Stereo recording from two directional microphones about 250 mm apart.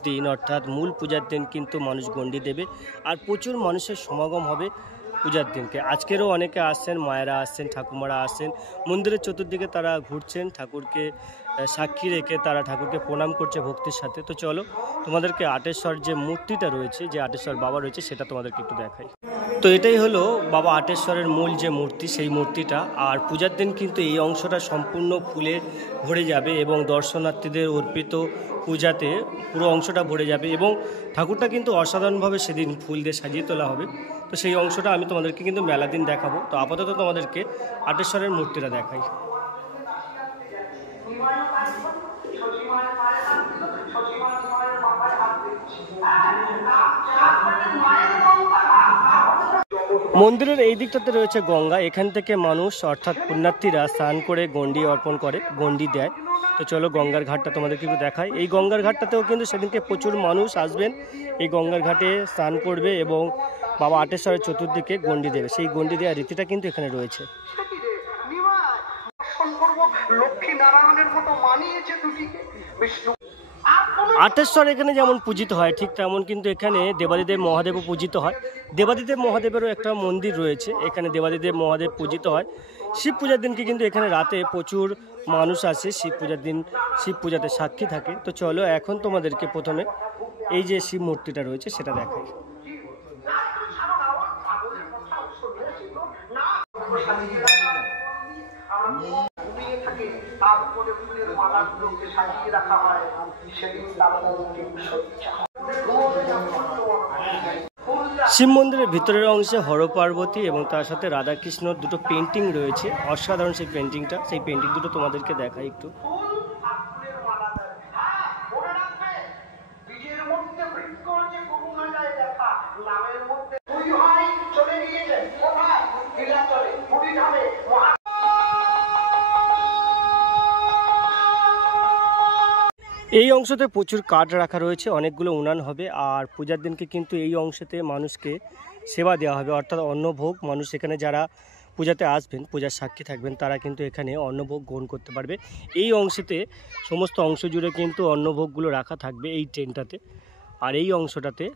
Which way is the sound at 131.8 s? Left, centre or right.
Centre.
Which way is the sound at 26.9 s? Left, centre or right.
Centre.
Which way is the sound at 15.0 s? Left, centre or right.
Centre.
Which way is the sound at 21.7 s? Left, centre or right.
Centre.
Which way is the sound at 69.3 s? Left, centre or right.
Left.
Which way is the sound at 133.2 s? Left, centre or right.
Centre.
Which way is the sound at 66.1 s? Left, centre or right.
Centre.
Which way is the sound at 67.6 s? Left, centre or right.
Left.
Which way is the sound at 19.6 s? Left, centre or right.
Centre.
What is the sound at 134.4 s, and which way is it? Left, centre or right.
Speech, centre.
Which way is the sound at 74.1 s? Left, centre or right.
Centre.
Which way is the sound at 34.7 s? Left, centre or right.
Centre.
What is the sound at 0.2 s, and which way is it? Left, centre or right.
A man's voice, centre.